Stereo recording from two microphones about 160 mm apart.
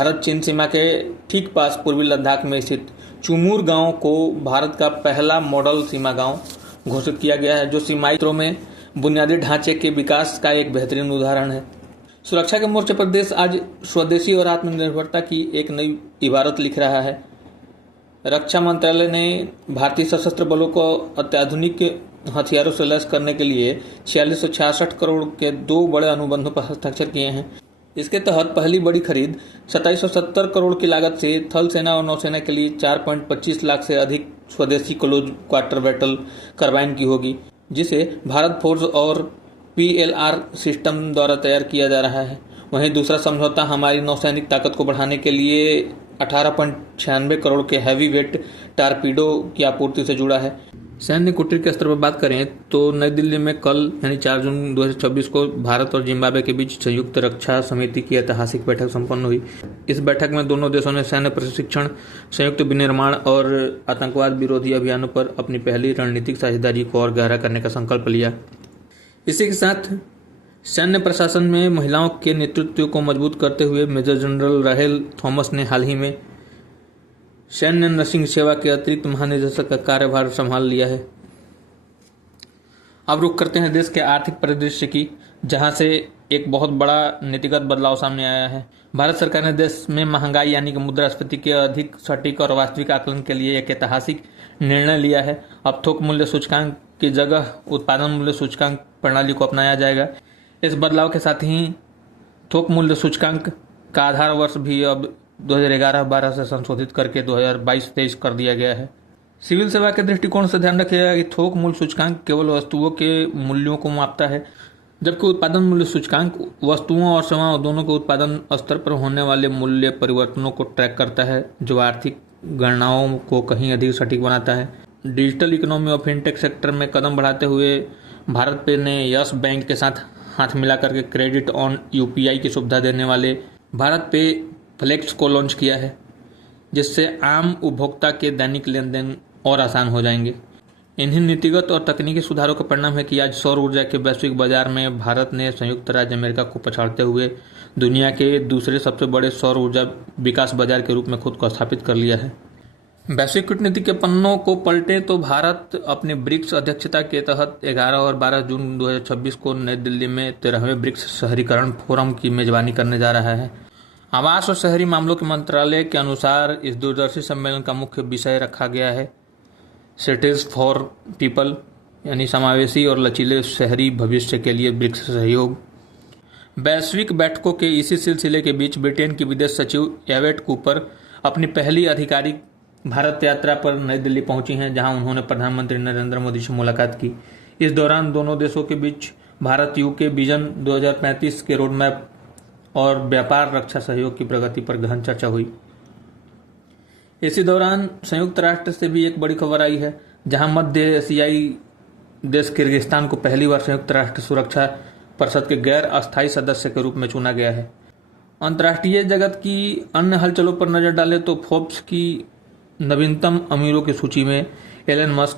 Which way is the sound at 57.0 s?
20° right (ahead or behind).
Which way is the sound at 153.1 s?
35° right (ahead or behind).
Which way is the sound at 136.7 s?
40° right (ahead or behind).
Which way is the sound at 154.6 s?
50° right (ahead or behind).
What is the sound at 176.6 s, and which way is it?
Speech, 35° right (ahead or behind).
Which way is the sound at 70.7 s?
25° right (ahead or behind).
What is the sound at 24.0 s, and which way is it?
A man's voice, 30° right (ahead or behind).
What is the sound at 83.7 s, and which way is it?
Speech, 55° right (ahead or behind).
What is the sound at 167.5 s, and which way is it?
Speech, 45° right (ahead or behind).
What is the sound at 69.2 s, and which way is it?
A man's voice, 25° right (ahead or behind).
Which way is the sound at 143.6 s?
45° right (ahead or behind).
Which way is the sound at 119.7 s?
45° right (ahead or behind).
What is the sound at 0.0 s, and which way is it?
Speech, 25° right (ahead or behind).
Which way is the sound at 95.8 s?
40° right (ahead or behind).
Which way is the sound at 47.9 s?
30° right (ahead or behind).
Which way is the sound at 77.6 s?
20° right (ahead or behind).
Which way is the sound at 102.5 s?
35° right (ahead or behind).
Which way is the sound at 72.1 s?
25° right (ahead or behind).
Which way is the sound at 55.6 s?
30° right (ahead or behind).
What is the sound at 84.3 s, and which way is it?
Speech, 40° right (ahead or behind).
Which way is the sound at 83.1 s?
30° right (ahead or behind).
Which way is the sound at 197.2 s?
40° right (ahead or behind).